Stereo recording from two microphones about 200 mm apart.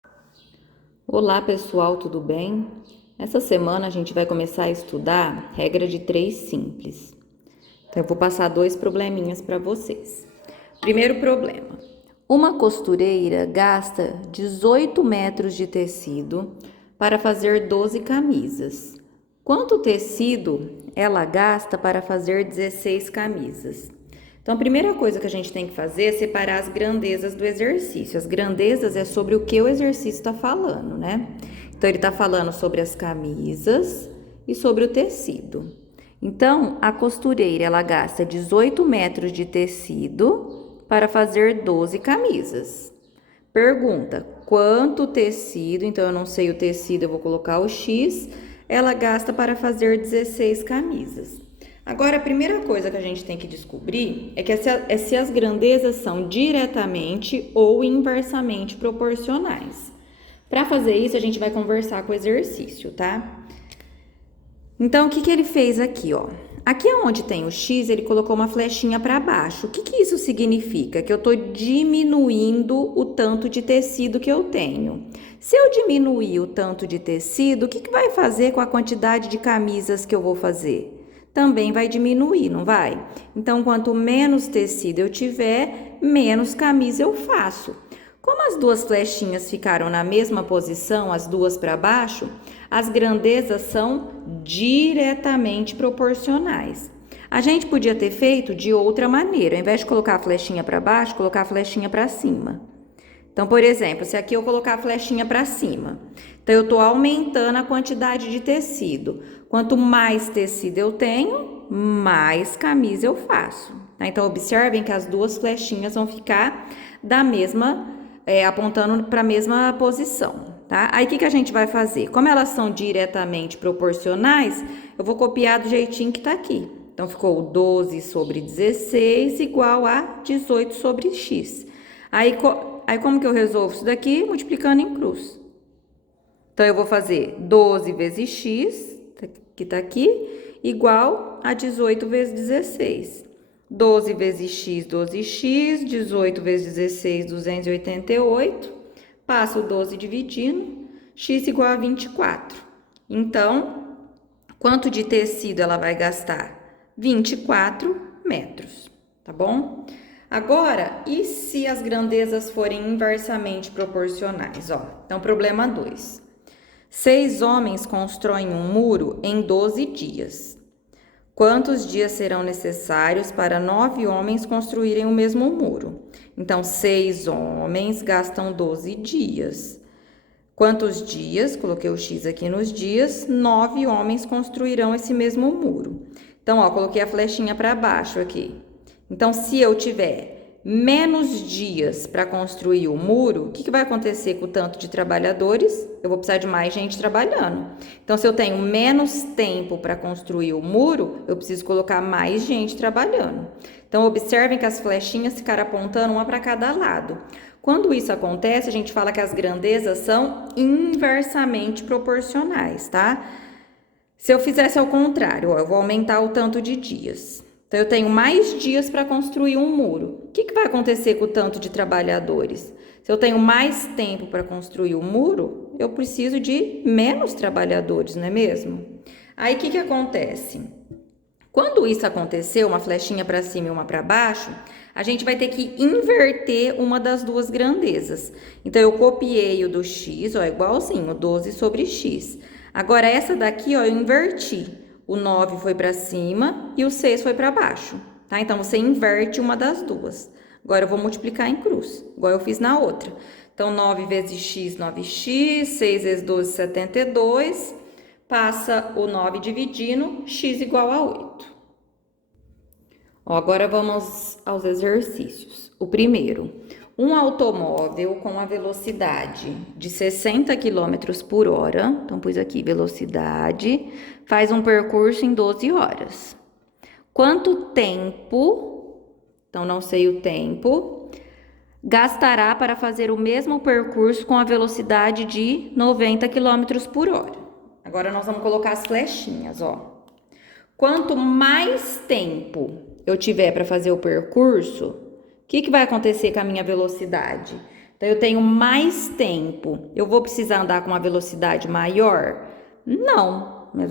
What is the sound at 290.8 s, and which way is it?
A woman's voice, 40° left (ahead or behind).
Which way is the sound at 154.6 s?
55° left (ahead or behind).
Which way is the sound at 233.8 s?
45° left (ahead or behind).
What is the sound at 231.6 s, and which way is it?
A woman's voice, 50° left (ahead or behind).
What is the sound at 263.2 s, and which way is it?
A woman's voice, 35° left (ahead or behind).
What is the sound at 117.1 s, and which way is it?
A woman's voice, 40° left (ahead or behind).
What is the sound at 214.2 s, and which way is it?
A woman's voice, 45° left (ahead or behind).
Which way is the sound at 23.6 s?
45° left (ahead or behind).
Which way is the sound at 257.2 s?
50° left (ahead or behind).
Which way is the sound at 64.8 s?
40° left (ahead or behind).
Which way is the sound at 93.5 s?
40° left (ahead or behind).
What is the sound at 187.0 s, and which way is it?
A woman's voice, 50° left (ahead or behind).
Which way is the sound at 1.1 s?
35° left (ahead or behind).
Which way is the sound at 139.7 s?
45° left (ahead or behind).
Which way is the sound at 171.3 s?
50° left (ahead or behind).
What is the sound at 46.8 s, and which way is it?
A woman's voice, 40° left (ahead or behind).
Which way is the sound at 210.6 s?
45° left (ahead or behind).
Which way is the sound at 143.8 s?
50° left (ahead or behind).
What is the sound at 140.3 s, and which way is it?
Speech, 40° left (ahead or behind).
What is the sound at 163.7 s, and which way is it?
A woman's voice, 45° left (ahead or behind).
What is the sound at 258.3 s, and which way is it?
Speech, 45° left (ahead or behind).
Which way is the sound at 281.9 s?
50° left (ahead or behind).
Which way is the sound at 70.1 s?
45° left (ahead or behind).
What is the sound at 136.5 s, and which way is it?
A woman's voice, 50° left (ahead or behind).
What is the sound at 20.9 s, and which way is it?
A woman's voice, 50° left (ahead or behind).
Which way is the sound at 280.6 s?
40° left (ahead or behind).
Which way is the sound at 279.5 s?
35° left (ahead or behind).